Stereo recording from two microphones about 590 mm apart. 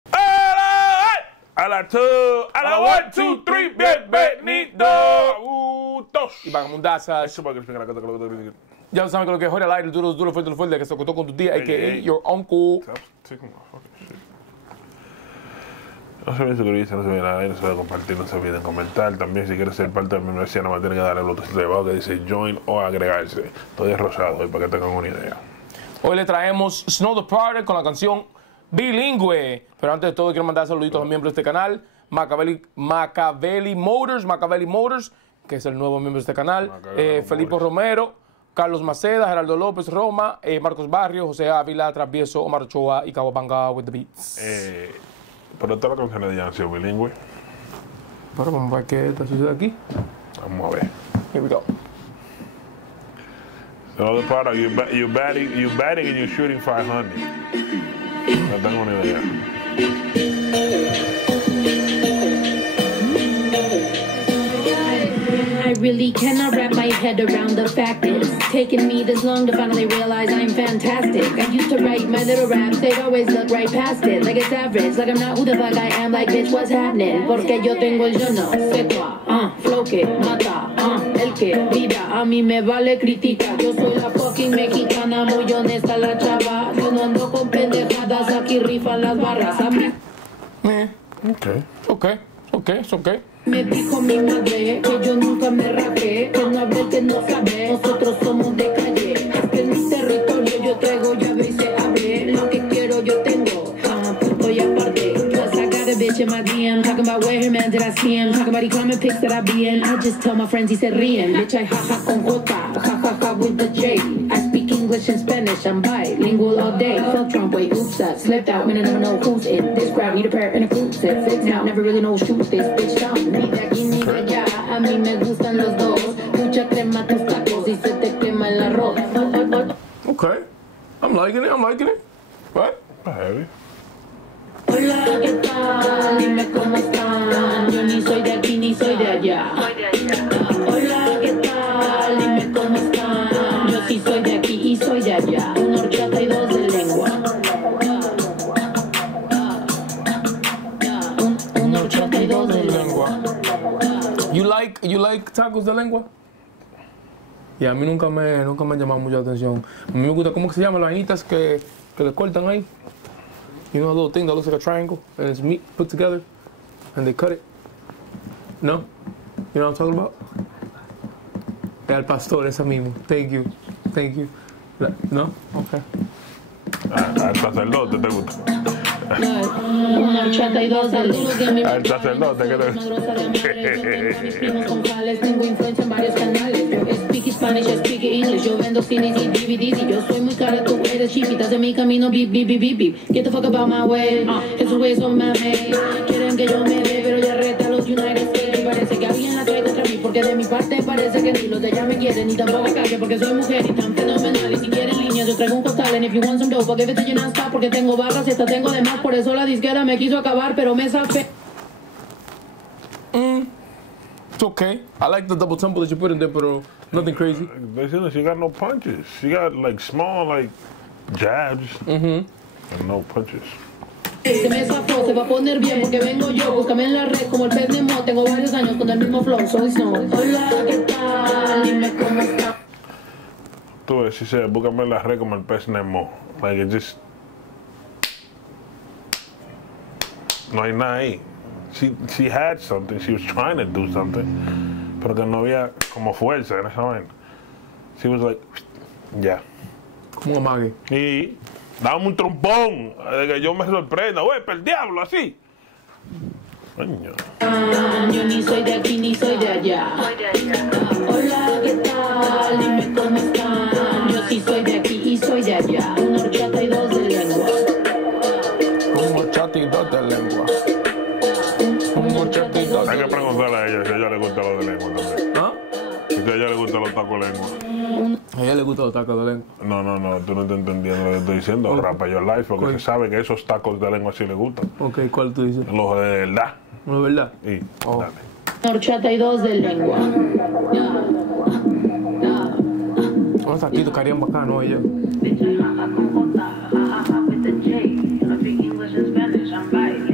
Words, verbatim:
A la two, a la one, two, three, bienvenido. Uh, dos. Ibang Mundazas. Ya saben que lo que es al aire, el duro, duro, fuerte, fuerte, que se acostó con tu tía, a k a your uncle. Stop taking my fucking shit. No se olviden suscribirse, no se olviden nada, no se olviden compartir, no se olviden comentar. También si quieres ser parte de mi universidad, no va a tener que darle el botoncito de abajo que dice join o agregarse. Todo es rosado hoy para que tengan una idea. Hoy le traemos Snow Tha Product con la canción Bilingüe. Pero antes de todo quiero mandar saluditos a los miembros de este canal. Machiavelli, Machiavelli Motors, Machiavelli Motors, que es el nuevo miembro de este canal. Eh, Felipe Romero, Carlos Maceda, Gerardo López, Roma, eh, Marcos Barrio, José Ávila, Travieso, Omar Ochoa y Cowabunga with the beats. Eh, pero todas las canciones de Jan han sido bilingües. Pero vamos a ver qué está sucediendo aquí. Vamos a ver. Here we go. So the product, you you batting, you batting and you're shooting five hundred. No tengo ni idea. I really cannot wrap my head around the fact it's taken me this long to finally realize I'm fantastic. I used to write my little raps, they'd always look right past it, like it's average, like I'm not who the fuck I am, like bitch what's happening, porque yo tengo el yo no sé cuá, ah, flow que mata, ah, el que vida, a mí me vale crítica, yo soy la fucking mexicana, muy honesta la chava, yo no ando con pendejadas, aquí rifan las barras, a mí. Eh, ok, ok, ok, es ok. Me dijo mi madre que yo nunca me rapé, que no hablé, que no sabe, nosotros somos de calle, es que en mi territorio yo traigo llave y se abre, lo que quiero yo tengo, ah, punto y aparte. Plus I got a bitch in my D M, talking about where her man did I see him, talking about he comment pics that I be in, I just tell my friends y se ríen, bitch I jaja con J, jajaja with the J, I speak English and Spanish, I'm bilingual all day, fuck Trump, wait, oops, I slipped out, man I never know who's it, this crowd need a pair and a crew set, fits out, never really know shoot this bitch down. Ni de aquí ni de allá, a mí me gustan los dos. Mucha crema tus tacos y se te quema el arroz. Okay, I'm liking it, I'm liking it. What? Heavy. Hola, ¿qué tal? Dime cómo están. Yo ni soy de aquí ni soy de allá. Hola, ¿qué tal? Dime cómo están. Yo sí soy de aquí y soy de allá. Una horchata y dos de lengua. Una horchata y dos de lengua. You like you like tacos de lengua? Y a mí nunca me, nunca me ha llamado mucha atención. A mí me gusta, ¿cómo que se llama? Las vainitas que, que le cortan ahí. You know, a little thing that looks like a triangle and it's meat put together and they cut it. No? You know what I'm talking about? Al pastor, esa mismo. Thank you. Thank you. No? Okay. Al sacerdote te gusta. Una ochenta y dos al sacerdote que te tengo influencia en varios canales. Speak Spanish, speak English. Yo vendo cines y D V Ds y yo soy muy cara, tú eres chipitas de mi camino, beep, beep, beep, beep, beep. Get the fuck about my way. Esos güeyes son my made. Quieren que yo me dé, pero ya reta a los United States. Y parece que alguien la trae contra mí, porque de mi parte parece que ni los de ella me quieren, ni tampoco calle, porque soy mujer y tan fenomenal. Y si quieren líneas, yo traigo un costal. And if you want some dope, I'll give it to you non-stop, porque tengo barras y hasta tengo de más. Por eso la disquera me quiso acabar, pero me zafé. Mm, it's okay. I like the double tempo that you put in there, pero nothing crazy. She got no punches. She got like small like jabs mm-hmm. and no punches. Se me zafó, se va a poner bien porque vengo yo. Búscame en la red como el pez Nemo. Tengo varios años con el mismo flow, soy son. Hola, ¿qué tal? Dime cómo está. Tú ves, si se búscame en la red como el pez Nemo. Like it just... No hay nada ahí. She, she had something, she was trying to do something, pero que no había como fuerza en esa vaina. She was like, yeah. Como un amague. Y dame un trompón, de que yo me sorprenda. Güey, el diablo, así. Coño. Ah, yo ni soy de aquí ni soy de allá. Hola, ¿qué tal? Dime cómo están. Yo sí soy de aquí y soy de allá. Un horchata y dos de lengua. Un horchata y dos de lengua. Un horchata y dos de lengua. Hay que preguntarle a ella si a ella le gusta lo de lengua también. ¿Ah? Si a ella le gusta los tacos de lengua. ¿A ella le gustan los tacos de lengua? No, no, no, tú no estás entendiendo lo que estoy diciendo. Okay. Rapa Your Life, porque ¿cuál? Se sabe que esos tacos de lengua sí le gustan. Ok, ¿cuál tú dices? Los de verdad. ¿Los de verdad? Sí, oh. Dale. Horchata y dos de lengua. Los taquitos caerían bacanos ella.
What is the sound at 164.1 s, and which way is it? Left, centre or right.
Speech, right.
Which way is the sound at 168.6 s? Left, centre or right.
Right.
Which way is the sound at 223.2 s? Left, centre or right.
Left.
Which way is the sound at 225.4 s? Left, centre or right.
Centre.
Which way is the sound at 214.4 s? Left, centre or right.
Right.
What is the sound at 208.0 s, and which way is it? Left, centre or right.
Music, centre.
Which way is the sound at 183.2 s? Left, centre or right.
Centre.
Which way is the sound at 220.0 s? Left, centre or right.
Left.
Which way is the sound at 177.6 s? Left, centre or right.
Left.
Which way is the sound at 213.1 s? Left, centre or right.
Right.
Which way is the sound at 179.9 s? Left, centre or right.
Centre.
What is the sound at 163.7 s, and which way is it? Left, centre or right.
Speech, right.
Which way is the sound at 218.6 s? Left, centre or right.
Left.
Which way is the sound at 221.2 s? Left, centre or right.
Left.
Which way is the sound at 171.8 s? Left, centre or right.
Right.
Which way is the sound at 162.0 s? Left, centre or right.
Right.